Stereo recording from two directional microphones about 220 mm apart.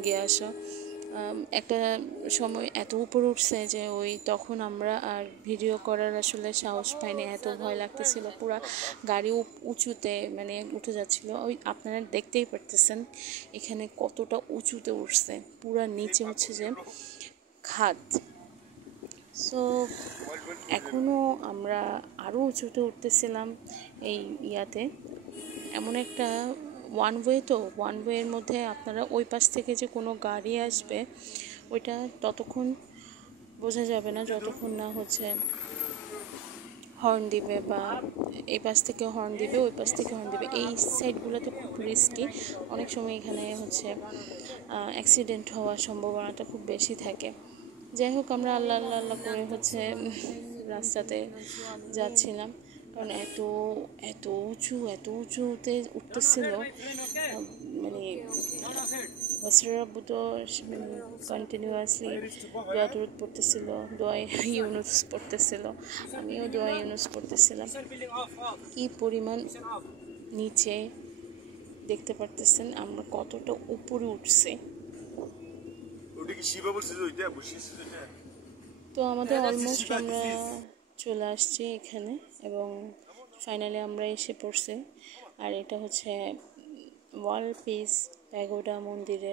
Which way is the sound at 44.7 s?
30° right (ahead or behind).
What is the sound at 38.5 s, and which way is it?
Speech, 30° right (ahead or behind).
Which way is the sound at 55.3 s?
30° right (ahead or behind).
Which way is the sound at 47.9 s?
30° right (ahead or behind).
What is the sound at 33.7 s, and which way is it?
Speech, 30° right (ahead or behind).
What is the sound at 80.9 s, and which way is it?
A woman's voice, 25° right (ahead or behind).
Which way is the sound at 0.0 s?
35° right (ahead or behind).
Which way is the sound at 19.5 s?
30° right (ahead or behind).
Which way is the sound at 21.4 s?
35° right (ahead or behind).